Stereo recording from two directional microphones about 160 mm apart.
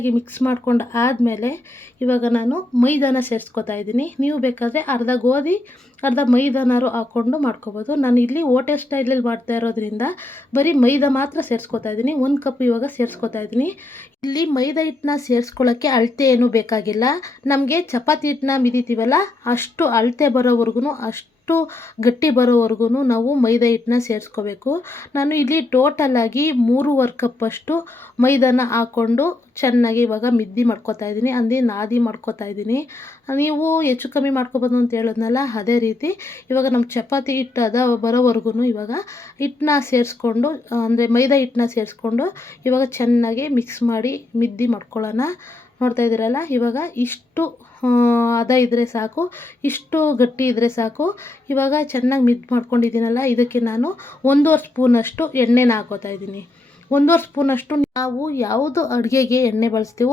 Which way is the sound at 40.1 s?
15° left (ahead or behind).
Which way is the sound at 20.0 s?
20° left (ahead or behind).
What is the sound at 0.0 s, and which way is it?
A woman's voice, 15° left (ahead or behind).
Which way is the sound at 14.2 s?
25° left (ahead or behind).